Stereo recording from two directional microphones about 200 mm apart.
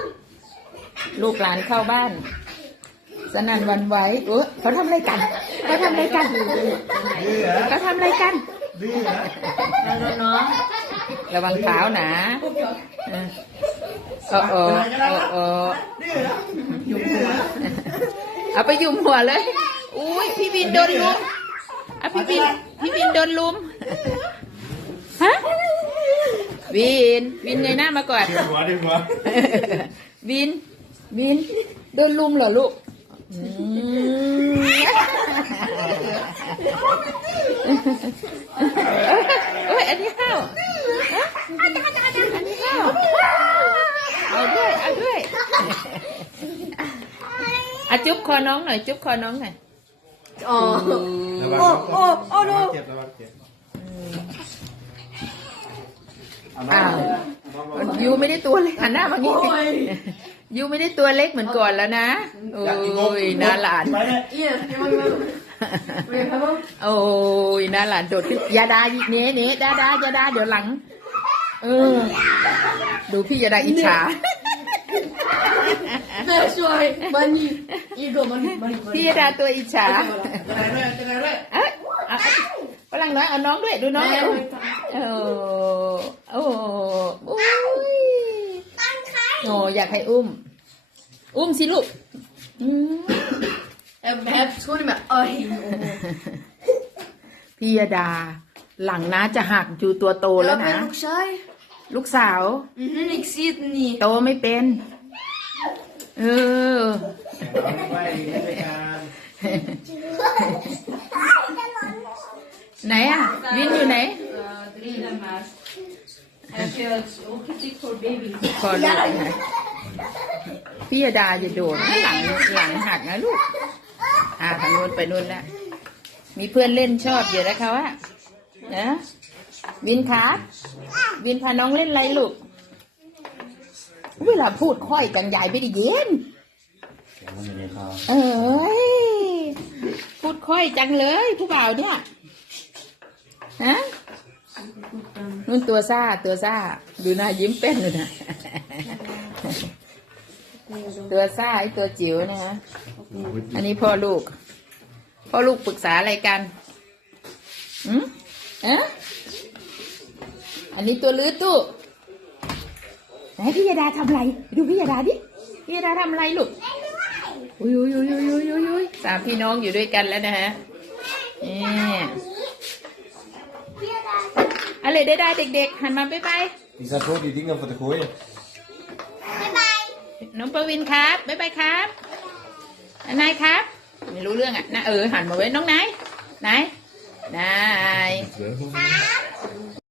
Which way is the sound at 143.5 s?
15° right (ahead or behind).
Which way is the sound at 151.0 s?
15° right (ahead or behind).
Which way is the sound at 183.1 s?
Centre (ahead or behind).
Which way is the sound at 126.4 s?
10° right (ahead or behind).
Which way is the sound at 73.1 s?
15° right (ahead or behind).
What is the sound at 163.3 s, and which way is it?
Speech, 15° right (ahead or behind).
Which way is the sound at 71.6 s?
20° right (ahead or behind).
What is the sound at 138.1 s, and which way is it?
A woman's voice, 20° right (ahead or behind).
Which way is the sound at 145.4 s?
15° right (ahead or behind).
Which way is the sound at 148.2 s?
10° right (ahead or behind).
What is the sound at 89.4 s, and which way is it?
A woman's voice, 15° right (ahead or behind).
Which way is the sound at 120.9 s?
15° right (ahead or behind).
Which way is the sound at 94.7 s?
15° right (ahead or behind).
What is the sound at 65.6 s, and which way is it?
A woman's voice, 10° right (ahead or behind).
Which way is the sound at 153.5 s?
10° right (ahead or behind).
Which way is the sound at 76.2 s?
25° right (ahead or behind).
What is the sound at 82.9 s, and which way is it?
A woman's voice, 15° right (ahead or behind).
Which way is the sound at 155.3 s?
10° right (ahead or behind).